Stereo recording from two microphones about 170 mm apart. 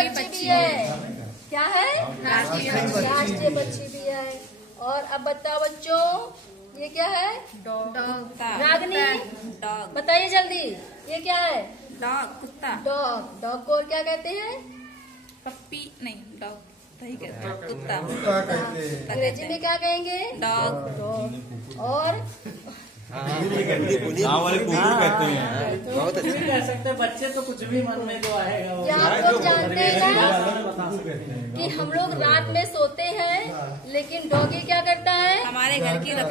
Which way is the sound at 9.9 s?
80° left.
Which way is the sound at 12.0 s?
90° left.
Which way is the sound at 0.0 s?
65° left (ahead or behind).